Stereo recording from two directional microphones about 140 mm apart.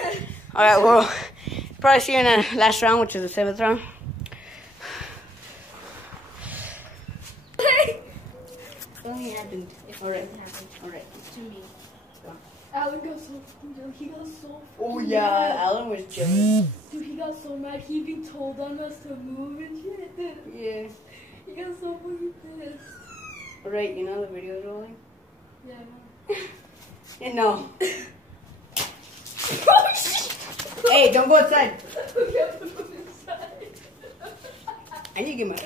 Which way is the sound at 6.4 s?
10° right (ahead or behind).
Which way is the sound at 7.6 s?
65° right (ahead or behind).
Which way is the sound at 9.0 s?
55° right (ahead or behind).